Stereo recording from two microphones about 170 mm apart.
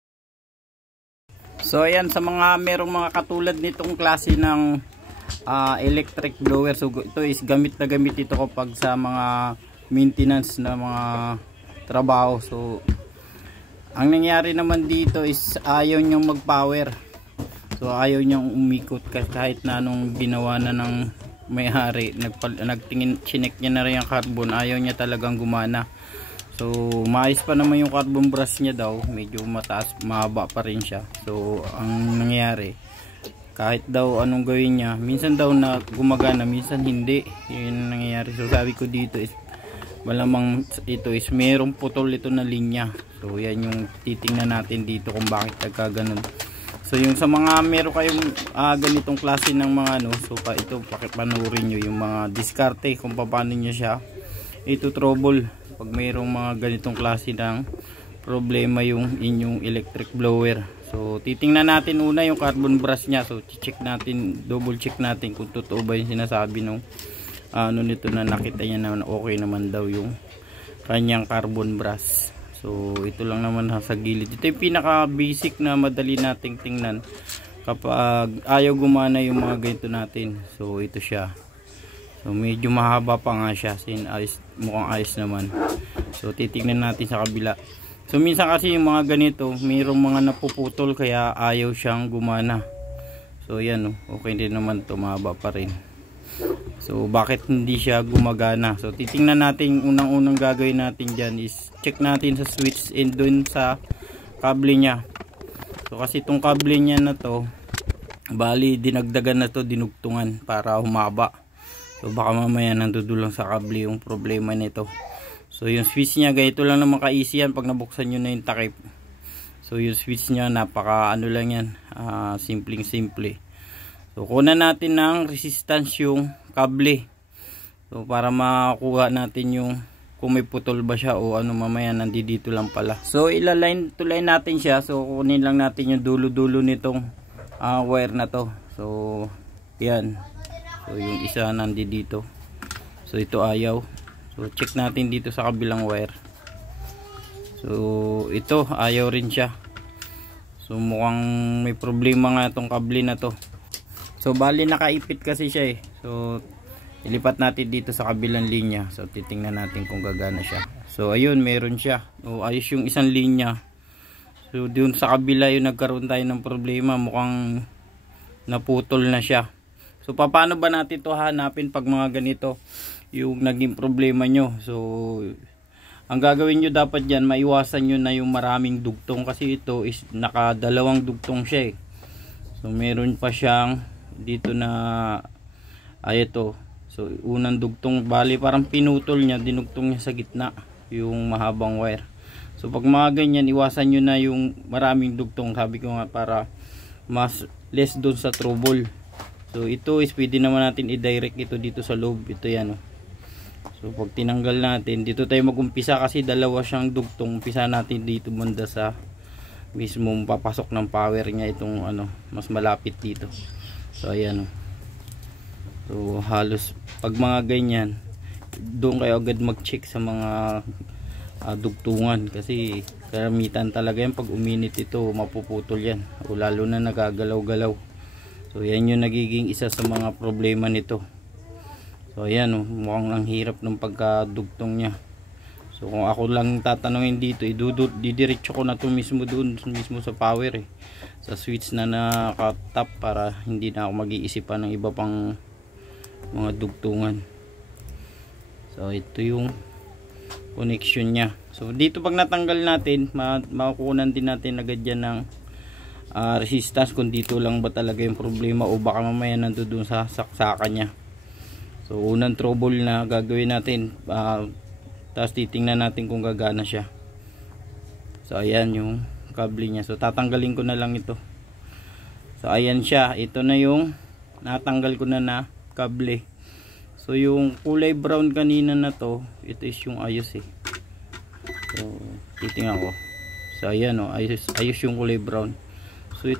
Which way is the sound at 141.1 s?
5° right (ahead or behind).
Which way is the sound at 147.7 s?
10° right (ahead or behind).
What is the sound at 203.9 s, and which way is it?
Speech, 5° right (ahead or behind).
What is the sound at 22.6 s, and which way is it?
Speech, 5° right (ahead or behind).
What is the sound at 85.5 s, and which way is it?
Speech, 5° left (ahead or behind).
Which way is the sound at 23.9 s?
5° right (ahead or behind).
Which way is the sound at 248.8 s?
5° right (ahead or behind).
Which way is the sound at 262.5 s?
10° right (ahead or behind).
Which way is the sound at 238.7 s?
5° right (ahead or behind).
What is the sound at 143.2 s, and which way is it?
Speech, 5° right (ahead or behind).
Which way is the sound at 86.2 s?
10° right (ahead or behind).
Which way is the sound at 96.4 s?
5° left (ahead or behind).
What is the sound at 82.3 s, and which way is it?
Speech, 10° right (ahead or behind).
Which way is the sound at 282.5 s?
Centre (ahead or behind).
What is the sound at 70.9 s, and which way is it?
Speech, 10° right (ahead or behind).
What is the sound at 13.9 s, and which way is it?
Speech, 10° right (ahead or behind).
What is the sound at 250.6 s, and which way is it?
A man's voice, centre (ahead or behind).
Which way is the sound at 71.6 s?
10° right (ahead or behind).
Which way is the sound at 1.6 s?
15° right (ahead or behind).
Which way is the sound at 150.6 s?
5° right (ahead or behind).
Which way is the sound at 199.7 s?
5° right (ahead or behind).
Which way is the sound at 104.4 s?
10° right (ahead or behind).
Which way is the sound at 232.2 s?
10° right (ahead or behind).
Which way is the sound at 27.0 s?
10° right (ahead or behind).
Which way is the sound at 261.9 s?
10° right (ahead or behind).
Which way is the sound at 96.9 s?
10° right (ahead or behind).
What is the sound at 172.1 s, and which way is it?
Speech, 15° right (ahead or behind).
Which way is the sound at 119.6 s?
10° right (ahead or behind).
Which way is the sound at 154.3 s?
20° right (ahead or behind).